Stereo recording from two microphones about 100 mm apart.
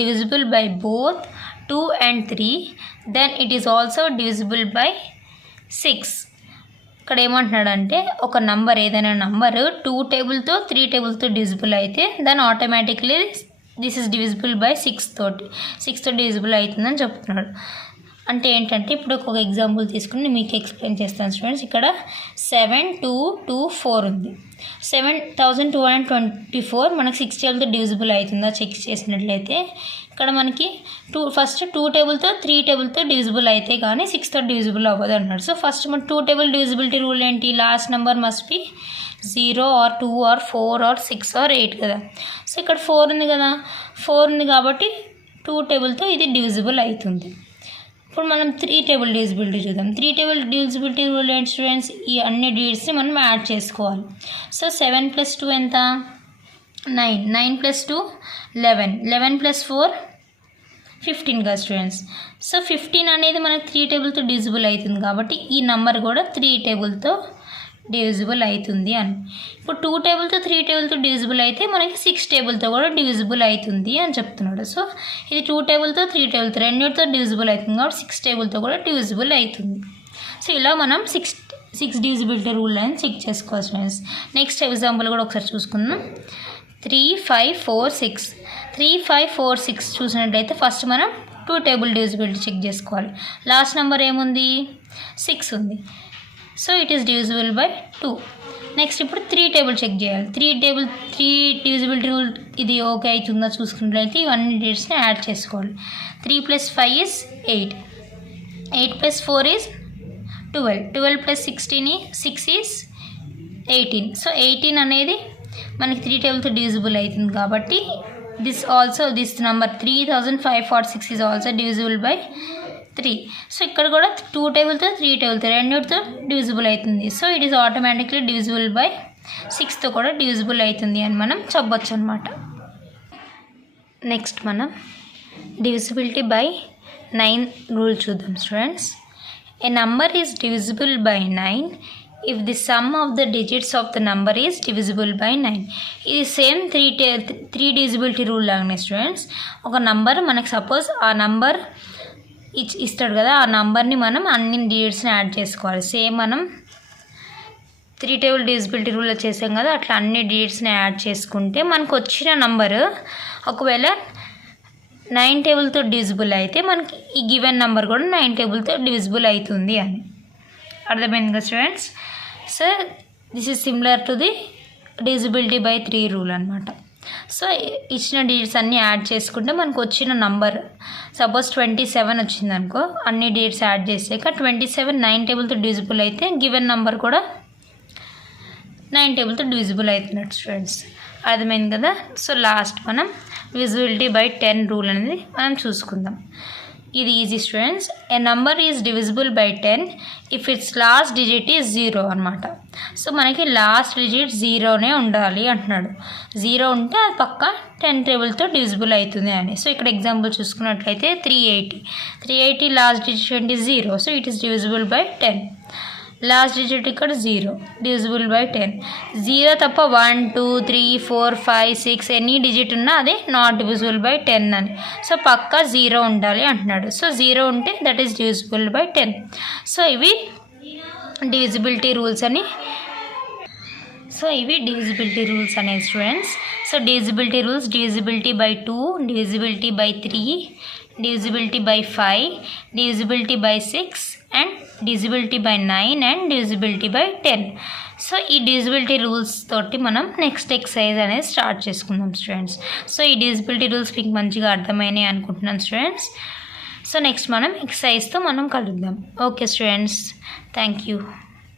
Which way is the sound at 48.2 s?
90° right.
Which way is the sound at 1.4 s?
20° right (ahead or behind).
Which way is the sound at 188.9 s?
50° right (ahead or behind).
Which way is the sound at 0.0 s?
50° right (ahead or behind).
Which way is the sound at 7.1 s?
40° right (ahead or behind).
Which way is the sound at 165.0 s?
25° right (ahead or behind).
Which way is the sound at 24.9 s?
90° right.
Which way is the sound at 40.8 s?
50° right (ahead or behind).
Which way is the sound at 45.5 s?
90° right.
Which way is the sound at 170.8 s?
10° right (ahead or behind).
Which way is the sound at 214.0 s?
45° right (ahead or behind).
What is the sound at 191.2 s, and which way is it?
A woman's voice, 20° right (ahead or behind).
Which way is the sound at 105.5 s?
30° right (ahead or behind).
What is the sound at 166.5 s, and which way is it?
A woman's voice, 40° right (ahead or behind).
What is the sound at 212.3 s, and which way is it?
A woman's voice, 45° right (ahead or behind).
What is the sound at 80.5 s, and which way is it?
A woman's voice, 50° right (ahead or behind).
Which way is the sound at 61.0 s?
55° right (ahead or behind).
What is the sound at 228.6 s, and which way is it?
A woman's voice, 30° right (ahead or behind).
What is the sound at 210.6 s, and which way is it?
Speech, 30° right (ahead or behind).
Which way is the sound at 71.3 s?
55° right (ahead or behind).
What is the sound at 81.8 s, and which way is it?
A woman's voice, 60° right (ahead or behind).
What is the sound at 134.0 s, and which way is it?
A woman's voice, 30° right (ahead or behind).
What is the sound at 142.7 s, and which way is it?
A woman's voice, 40° right (ahead or behind).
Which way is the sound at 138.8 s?
50° right (ahead or behind).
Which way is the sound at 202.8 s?
50° right (ahead or behind).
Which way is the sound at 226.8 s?
45° right (ahead or behind).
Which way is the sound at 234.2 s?
10° right (ahead or behind).